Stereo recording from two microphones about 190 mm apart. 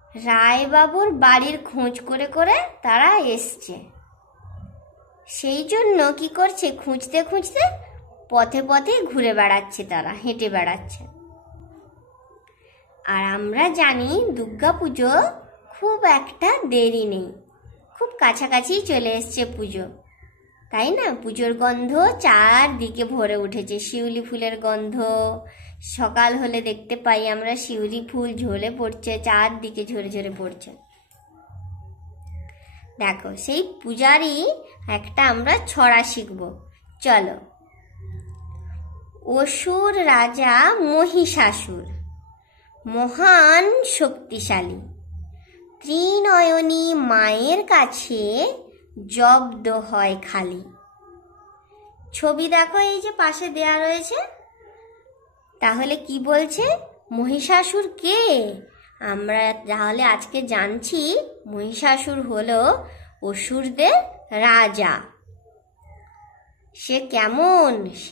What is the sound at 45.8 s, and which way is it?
A woman's voice, 55° left (ahead or behind).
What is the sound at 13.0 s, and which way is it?
A woman's voice, 45° left (ahead or behind).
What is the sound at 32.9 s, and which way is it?
A woman's voice, 50° left (ahead or behind).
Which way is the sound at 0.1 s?
50° left (ahead or behind).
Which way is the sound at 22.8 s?
50° left (ahead or behind).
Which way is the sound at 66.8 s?
55° left (ahead or behind).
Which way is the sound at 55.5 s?
50° left (ahead or behind).